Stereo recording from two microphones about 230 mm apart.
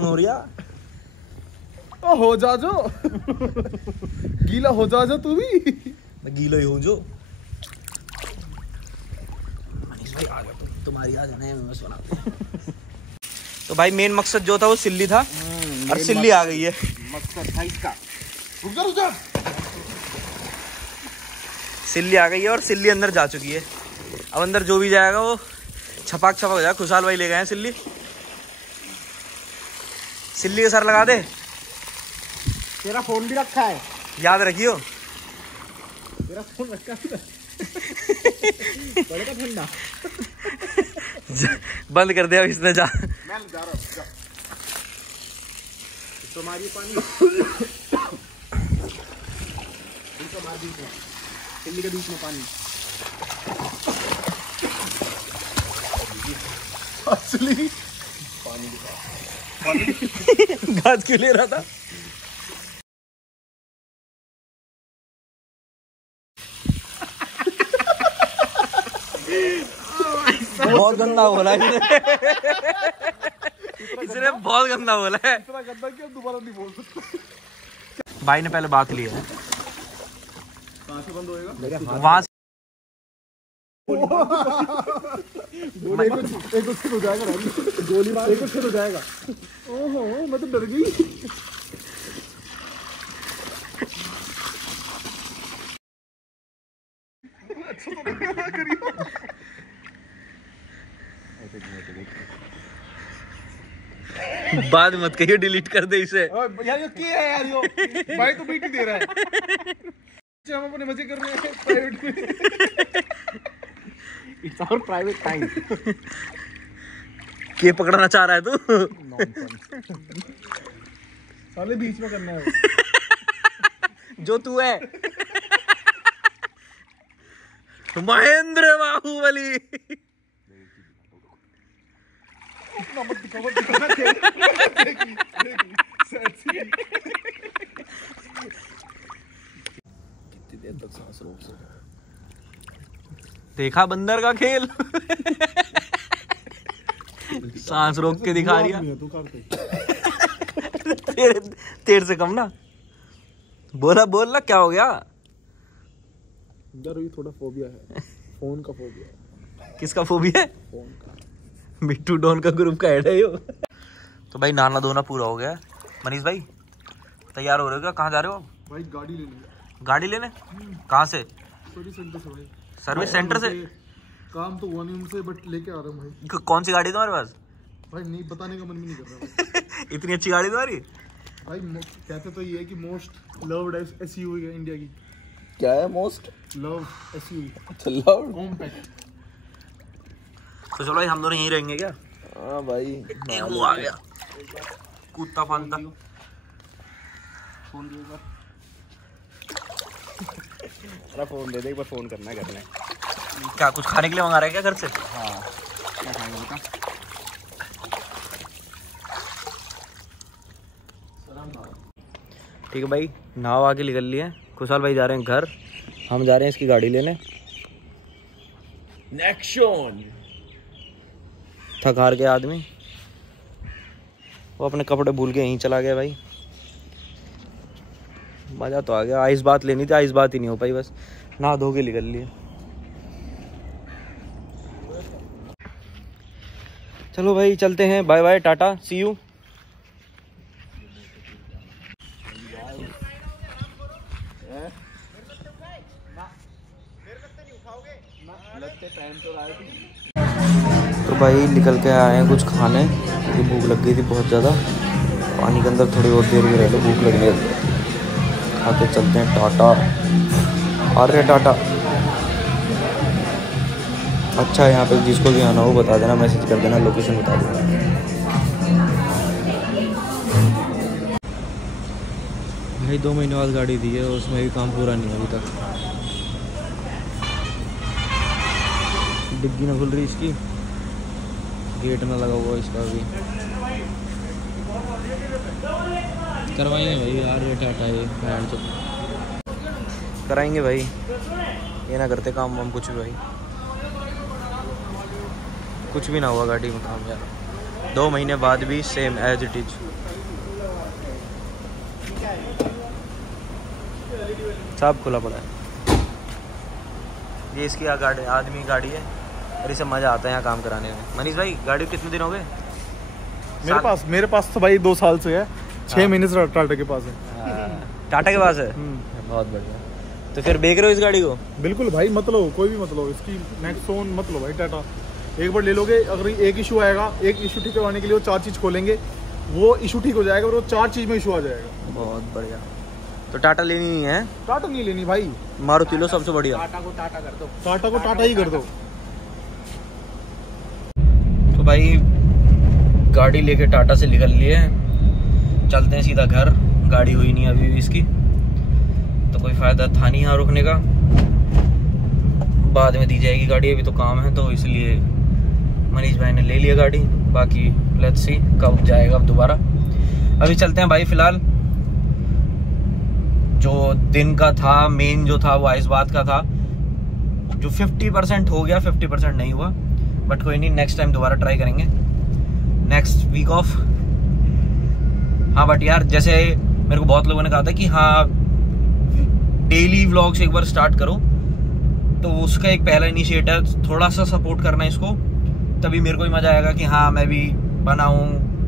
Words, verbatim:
हो रहा ओ हो जा जो गीला हो जा जो तू भी मैं गीला ही हूँ जो मनीष भाई आ गया तुम्हारी आज नए मेमोस बनाते। तो भाई मेन मकसद जो था वो सिल्ली था और सिल्ली आ गई है। मकसद था इसका रुक जा रुक जा सिल्ली आ गई है और सिल्ली अंदर जा चुकी है। अब अंदर जो भी जाएगा वो छपाक छपाक हो जाएगा। खुशहाल भाई ले गए हैं सिल्ली सिल्ली के सर लगा दे। तेरा फोन भी रखा है याद रखियो। तेरा फोन रखा है बड़े का ठंडा बंद कर दिया इसने जा मैं जा रहा हूँ जा। तुम्हारी पानी सिल्ली के बीच में पानी असली पानी गाज क्यों ले रहा था। बहुत गंदा बोला है इसने बहुत गंदा बोला है। इतना गंदा कि दोबारा नहीं बोल सकता। भाई ने पहले बात ली है कहाँ से बंद होएगा वहां से एक उससे हो जाएगा गोली मार एक उससे हो जाएगा। ओहो मैं तो डर गई। बाद मत कहिए डिलीट कर दे इसे यार ये क्या है यार यो भाई तो बीट ही दे रहा है हम अपने मजे कर रहे हैं प्राइवेट में। It's our private time. के पकड़ना चाह रहा है तू साले बीच में करना है जो तू है महेंद्र बाहुबली। कितनी देर तक सांस रोक सके देखा बंदर का खेल सांस रोक के दिखा रही है तेरे तेरे से कम ना बोला बोल ना क्या हो गया। डर थोड़ा फोबिया है फोन का फोबिया है। किसका फोबिया है फोन का। बिट्टू डॉन का ग्रुप का हेड है यो। तो भाई नाना धोना पूरा हो गया। मनीष भाई तैयार हो रहे हो क्या कहाँ जा रहे हो भाई। गाड़ी लेने गाड़ी लेने कहाँ से सर्विस सेंटर से भाई। सर्विस सेंटर से काम तो हुआ नहीं उनसे बट लेके आ रहा हूँ भाई। कौन सी गाड़ी तुम्हारे पास भाई नहीं बताने का मन भी नहीं कर रहा। इतनी अच्छी गाड़ी तुम्हारी भाई। कहते तो ये है कि मोस्ट लव्ड एसयूवी है इंडिया की। क्या है मोस्ट लव एसयूवी। अच्छा लव कॉम्पैक्ट। तो चलो भाई हम दोनों यहीं रहेंगे क्या। हाँ भाई वो आ गया कुत्ता फांता फोन दिएगा। फोन दे दे, एक बार फोन करना है घर में। क्या कुछ खाने के लिए मंगा रहा है क्या घर से? हाँ क्या खाएंगे बेटा? ठीक है भाई, नाव आके निकल लिए। खुशहाल भाई जा रहे हैं घर, हम जा रहे हैं इसकी गाड़ी लेने। नेक्शन थक हार के आदमी, वो अपने कपड़े भूल के यहीं चला गया भाई। मज़ा तो आ गया। आइस बात लेनी थी, आइस बात ही नहीं हो पाई, बस नहा धो के निकल लिए। चलो भाई चलते हैं, bye bye, Tata, C you. तो भाई निकल के आए हैं कुछ खाने, क्योंकि भूख लग गई थी बहुत ज़्यादा। पानी के अंदर थोड़ी बहुत देर भी रह लो, भूख लगने लगी। खाते चलते हैं, टाटा। अरे टाटा। अच्छा यहाँ पे जिसको भी आना हो बता देना, मैसेज कर देना, लोकेशन बता देना। भाई दो महीने बाद गाड़ी दी है, उसमें भी काम पूरा नहीं अभी तक। डिग्गी ना खुल रही इसकी, गेट ना लगा हुआ इसका भी। करवाएंगे भाई यार, ये टाटा ये बैंड तो कराएंगे भाई, ये ना करते काम हम कुछ भी भाई, कुछ भी ना हुआ गाड़ी में काम यार। दो महीने बाद भी सेम एज इट इज। सब खुला पड़ा है। ये इसकी गाड़ी, आदमी गाड़ी है, और इसे मज़ा आता है यहाँ काम कराने में। मनीष भाई गाड़ी कितने दिन हो गए? मेरे पास मेरे पास तो भाई दो साल से है, छः महीने से टाटा के पास है। टाटा के पास है, बहुत बढ़िया। तो फिर बेच रहे हो इस गाड़ी को? बिल्कुल भाई, मत लो, कोई भी मत लो, इसकी नेक्सॉन मत लो भाई। टाटा एक बार ले लोगे, अगर एक इशू आएगा, एक इशू ठीक करवाने के लिए वो चार चीज़ खोलेंगे, वो इशू ठीक हो जाएगा और वो चार चीज़ में इशू आ जाएगा। बहुत बढ़िया। तो टाटा लेनी नहीं है? टाटा नहीं लेनी भाई, मारुति लो सबसे बढ़िया। टाटा को टाटा कर दो, टाटा को टाटा ही कर दो। तो भाई गाड़ी लेके टाटा से निकल लिए, चलते हैं सीधा घर। गाड़ी हुई नहीं अभी भी इसकी, तो कोई फ़ायदा था नहीं यहाँ रुकने का। बाद में दी जाएगी गाड़ी, अभी तो काम है, तो इसलिए मनीष भाई ने ले लिया गाड़ी। बाकी लेट्स सी कब जाएगा अब दोबारा। अभी चलते हैं भाई, फ़िलहाल जो दिन का था मेन जो था वो इस बात का था, जो फिफ्टी परसेंट हो गया, फिफ्टी परसेंट नहीं हुआ, बट कोई नहीं, नेक्स्ट टाइम दोबारा ट्राई करेंगे, नेक्स्ट वीक ऑफ। हाँ बट यार जैसे मेरे को बहुत लोगों ने कहा था कि हाँ डेली व्लॉग्स एक बार स्टार्ट करो, तो उसका एक पहला इनिशिएटिव थोड़ा सा सपोर्ट करना इसको, तभी मेरे को भी मज़ा आएगा कि हाँ मैं भी बनाऊँ,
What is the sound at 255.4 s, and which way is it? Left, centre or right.
Speech, centre.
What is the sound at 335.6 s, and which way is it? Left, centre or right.
Speech, centre.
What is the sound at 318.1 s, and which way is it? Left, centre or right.
Speech, centre.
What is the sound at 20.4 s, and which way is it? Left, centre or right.
Splash, centre.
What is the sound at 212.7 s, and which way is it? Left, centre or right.
Speech, centre.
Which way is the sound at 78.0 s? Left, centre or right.
Centre.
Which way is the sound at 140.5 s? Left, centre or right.
Left.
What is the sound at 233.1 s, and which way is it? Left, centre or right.
Boat, centre.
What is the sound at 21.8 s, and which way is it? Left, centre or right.
Speech, centre.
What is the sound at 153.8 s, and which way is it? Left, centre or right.
A man's voice, centre.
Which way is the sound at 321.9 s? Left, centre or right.
Right.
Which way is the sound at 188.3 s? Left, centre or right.
Centre.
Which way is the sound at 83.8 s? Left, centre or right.
Right.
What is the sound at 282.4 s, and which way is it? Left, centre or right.
Speech, centre.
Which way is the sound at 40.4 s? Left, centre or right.
Centre.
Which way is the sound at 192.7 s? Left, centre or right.
Left.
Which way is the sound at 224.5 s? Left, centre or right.
Centre.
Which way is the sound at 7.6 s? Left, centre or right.
Centre.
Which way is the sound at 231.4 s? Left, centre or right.
Centre.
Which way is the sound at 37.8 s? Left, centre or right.
Centre.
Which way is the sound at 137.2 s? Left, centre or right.
Centre.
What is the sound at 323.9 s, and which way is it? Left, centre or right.
Speech, centre.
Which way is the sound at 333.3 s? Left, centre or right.
Centre.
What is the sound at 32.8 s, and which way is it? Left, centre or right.
A man's voice, centre.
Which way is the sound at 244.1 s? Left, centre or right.
Centre.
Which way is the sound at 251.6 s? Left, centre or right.
Centre.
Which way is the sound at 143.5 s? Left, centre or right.
Centre.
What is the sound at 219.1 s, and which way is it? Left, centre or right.
A man's voice, right.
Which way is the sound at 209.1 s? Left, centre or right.
Centre.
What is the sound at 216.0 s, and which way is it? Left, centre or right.
Speech, right.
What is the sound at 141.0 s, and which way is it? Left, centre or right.
Speech, left.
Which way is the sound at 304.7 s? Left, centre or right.
Centre.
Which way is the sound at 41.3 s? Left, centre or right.
Centre.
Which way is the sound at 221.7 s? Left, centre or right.
Right.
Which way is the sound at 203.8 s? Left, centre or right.
Centre.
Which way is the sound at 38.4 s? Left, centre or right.
Centre.